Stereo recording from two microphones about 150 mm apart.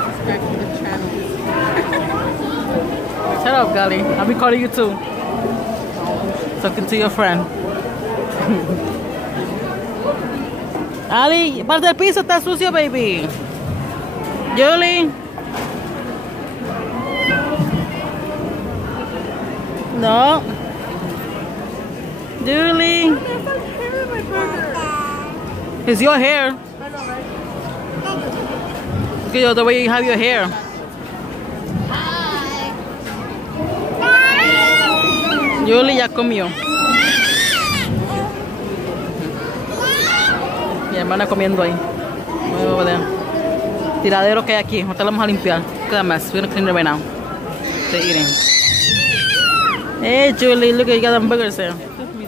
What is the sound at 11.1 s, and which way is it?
Speech, 30° right (ahead or behind).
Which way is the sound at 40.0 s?
50° right (ahead or behind).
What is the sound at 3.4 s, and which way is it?
Speech, 10° left (ahead or behind).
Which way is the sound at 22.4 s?
15° right (ahead or behind).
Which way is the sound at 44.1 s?
15° right (ahead or behind).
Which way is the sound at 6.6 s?
15° right (ahead or behind).